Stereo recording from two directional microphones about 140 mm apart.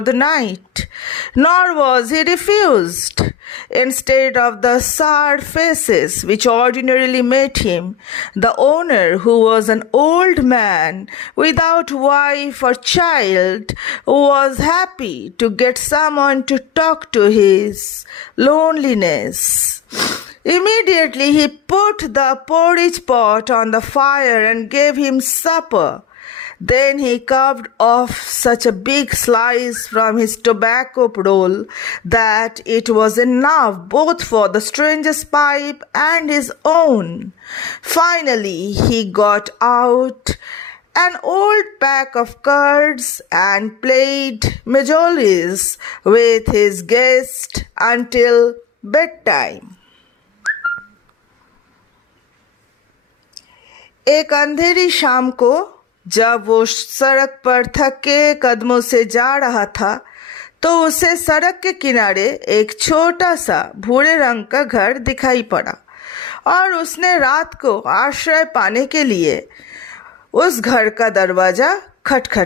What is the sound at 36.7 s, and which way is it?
Speech, 10° left (ahead or behind).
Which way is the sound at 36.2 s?
25° left (ahead or behind).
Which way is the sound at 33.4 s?
30° left (ahead or behind).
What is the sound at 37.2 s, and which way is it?
A woman's voice, 25° left (ahead or behind).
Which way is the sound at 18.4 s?
35° left (ahead or behind).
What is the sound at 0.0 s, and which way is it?
Speech, 30° left (ahead or behind).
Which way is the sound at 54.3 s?
25° left (ahead or behind).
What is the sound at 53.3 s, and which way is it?
Clicking, 30° left (ahead or behind).